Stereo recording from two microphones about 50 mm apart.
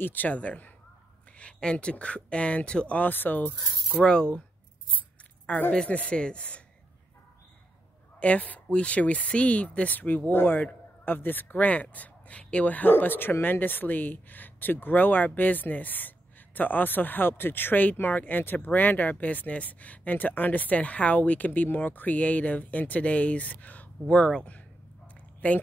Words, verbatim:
each other, and to and to also grow our businesses. If we should receive this reward of this grant, it will help us tremendously to grow our business, to also help to trademark and to brand our business, and to understand how we can be more creative in today's world.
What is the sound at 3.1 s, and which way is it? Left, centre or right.
Speech, left.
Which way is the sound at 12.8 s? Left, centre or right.
Left.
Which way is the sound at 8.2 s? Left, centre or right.
Left.